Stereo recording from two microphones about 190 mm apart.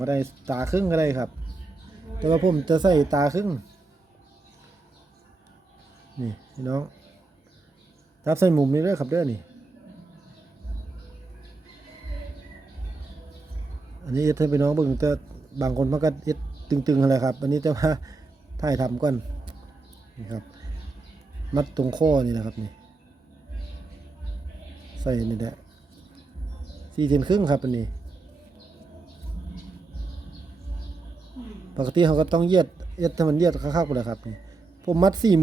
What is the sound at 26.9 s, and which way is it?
Speech, 25° right (ahead or behind).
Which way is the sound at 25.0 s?
20° right (ahead or behind).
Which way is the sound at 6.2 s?
20° right (ahead or behind).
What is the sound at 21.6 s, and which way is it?
Speech, 20° right (ahead or behind).